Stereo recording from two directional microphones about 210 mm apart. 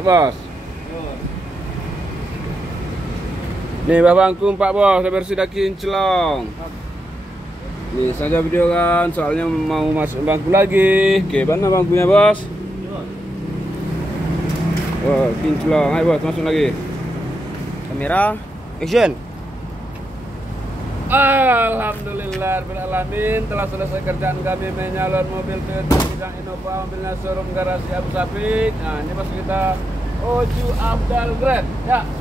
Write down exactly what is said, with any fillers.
Bos. Nih bah bangku Pak Bos, udah bersih dakin celong. Nih saja video kan, soalnya mau masuk bangku lagi. Oke, mana bangkunya Bos? Wah, kinclong. Ayo Bos, masuk lagi. Kamera, action. Alhamdulillah alamin, telah selesai kerjaan kami menyalon mobil Toyota bidang Innova, mobilnya showroom garasi Abu Safik. Nah, ini Bos kita Oju Afdal Grade. Ya.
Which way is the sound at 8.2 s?
10° left (ahead or behind).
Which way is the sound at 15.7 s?
5° left (ahead or behind).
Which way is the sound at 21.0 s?
10° right (ahead or behind).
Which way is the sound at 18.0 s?
5° left (ahead or behind).